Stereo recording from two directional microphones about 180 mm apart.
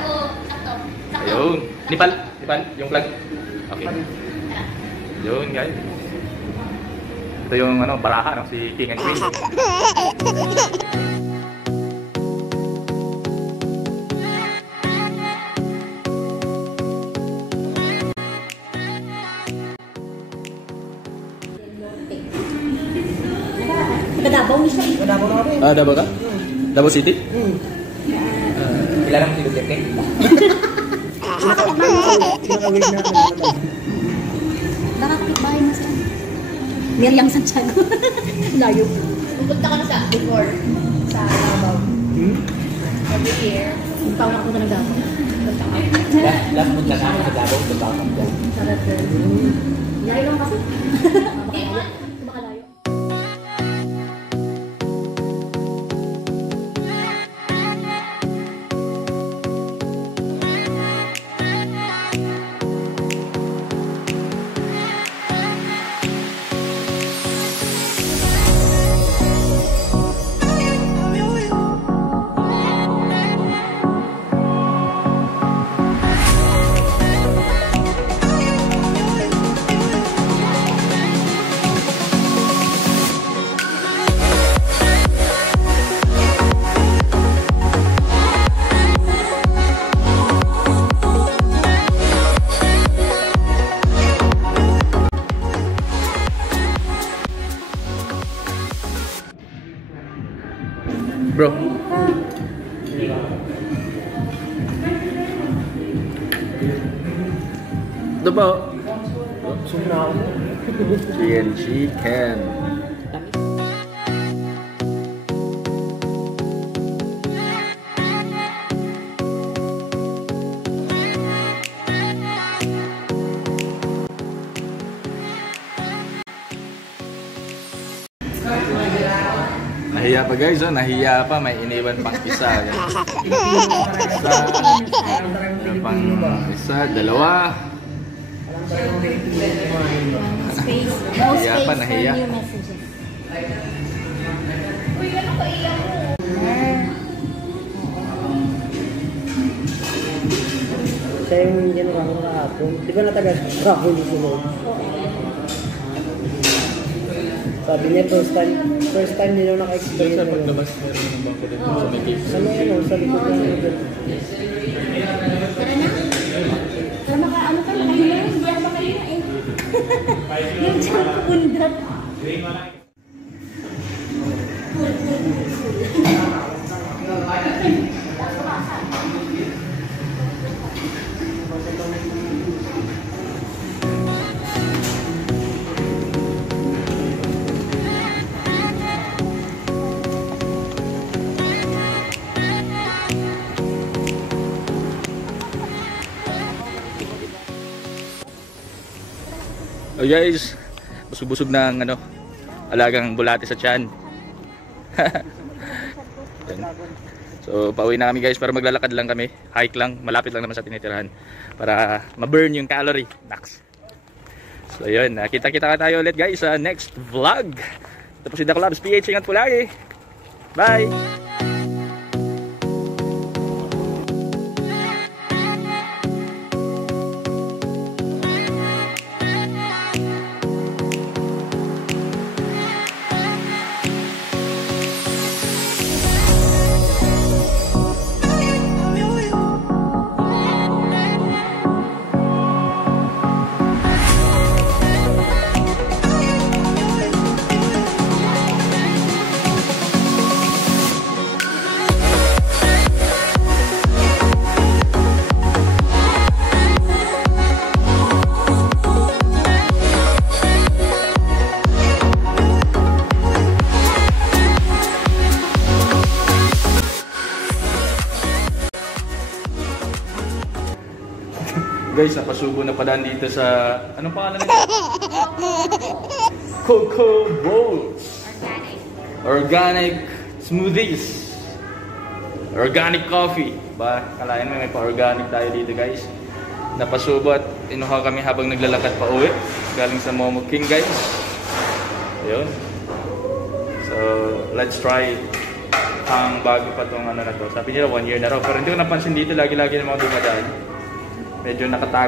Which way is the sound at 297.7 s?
15° left (ahead or behind).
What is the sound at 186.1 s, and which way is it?
Music, centre (ahead or behind).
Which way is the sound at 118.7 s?
Centre (ahead or behind).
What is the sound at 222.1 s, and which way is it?
Music, centre (ahead or behind).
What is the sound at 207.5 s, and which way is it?
Speech, centre (ahead or behind).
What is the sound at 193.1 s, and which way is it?
Music, centre (ahead or behind).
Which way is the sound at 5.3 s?
5° right (ahead or behind).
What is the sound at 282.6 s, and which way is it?
A man's voice, 10° left (ahead or behind).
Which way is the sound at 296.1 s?
15° left (ahead or behind).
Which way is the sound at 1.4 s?
5° right (ahead or behind).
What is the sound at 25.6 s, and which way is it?
A man's voice, 25° left (ahead or behind).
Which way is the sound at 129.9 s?
15° left (ahead or behind).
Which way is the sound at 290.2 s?
10° left (ahead or behind).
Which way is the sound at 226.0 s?
Centre (ahead or behind).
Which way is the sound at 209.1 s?
5° left (ahead or behind).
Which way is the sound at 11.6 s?
Centre (ahead or behind).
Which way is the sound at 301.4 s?
15° left (ahead or behind).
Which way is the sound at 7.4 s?
15° right (ahead or behind).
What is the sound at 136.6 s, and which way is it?
A man's voice, 15° left (ahead or behind).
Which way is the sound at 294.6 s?
10° left (ahead or behind).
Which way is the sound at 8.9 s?
Centre (ahead or behind).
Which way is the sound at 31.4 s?
Centre (ahead or behind).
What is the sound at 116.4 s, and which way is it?
Music, centre (ahead or behind).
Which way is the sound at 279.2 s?
10° left (ahead or behind).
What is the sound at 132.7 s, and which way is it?
Speech, centre (ahead or behind).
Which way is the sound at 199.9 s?
5° left (ahead or behind).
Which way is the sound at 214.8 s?
5° left (ahead or behind).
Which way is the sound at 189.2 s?
Centre (ahead or behind).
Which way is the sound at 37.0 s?
55° left (ahead or behind).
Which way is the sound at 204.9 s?
Centre (ahead or behind).